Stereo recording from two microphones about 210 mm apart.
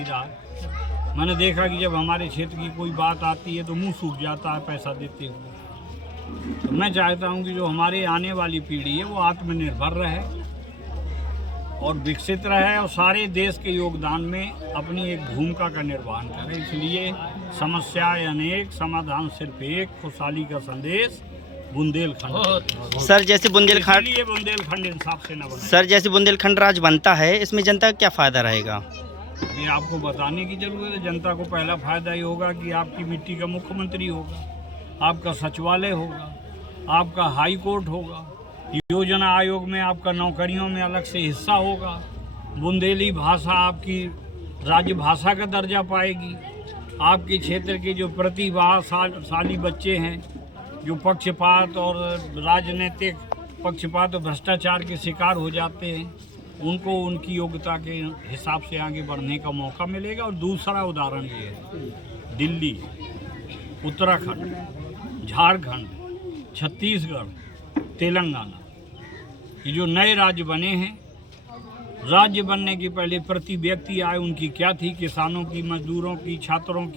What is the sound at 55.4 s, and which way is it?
A man's voice, 40° right (ahead or behind).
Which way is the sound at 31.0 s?
40° right (ahead or behind).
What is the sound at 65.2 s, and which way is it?
A man's voice, 10° right (ahead or behind).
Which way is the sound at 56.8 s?
10° right (ahead or behind).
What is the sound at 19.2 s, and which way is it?
Speech, 10° right (ahead or behind).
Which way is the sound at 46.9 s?
10° right (ahead or behind).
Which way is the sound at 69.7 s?
10° right (ahead or behind).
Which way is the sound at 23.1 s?
15° right (ahead or behind).